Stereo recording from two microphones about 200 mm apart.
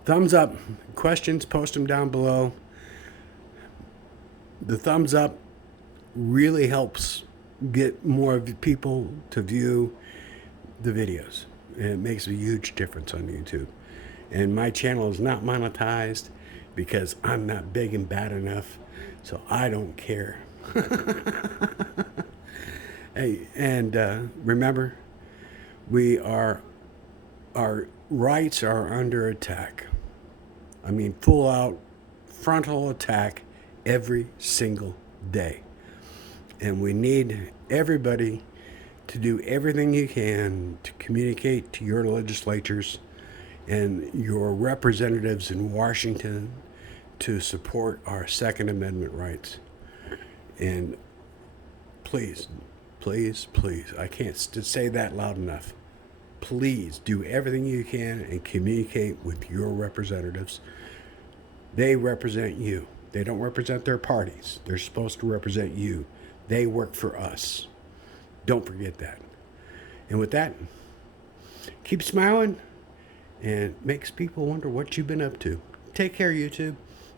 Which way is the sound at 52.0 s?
45° right (ahead or behind).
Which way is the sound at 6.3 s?
50° right (ahead or behind).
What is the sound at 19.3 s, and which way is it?
Speech, 45° right (ahead or behind).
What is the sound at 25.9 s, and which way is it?
A man's voice, 50° right (ahead or behind).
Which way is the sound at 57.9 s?
45° right (ahead or behind).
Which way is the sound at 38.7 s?
50° right (ahead or behind).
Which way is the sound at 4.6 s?
55° right (ahead or behind).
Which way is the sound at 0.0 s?
50° right (ahead or behind).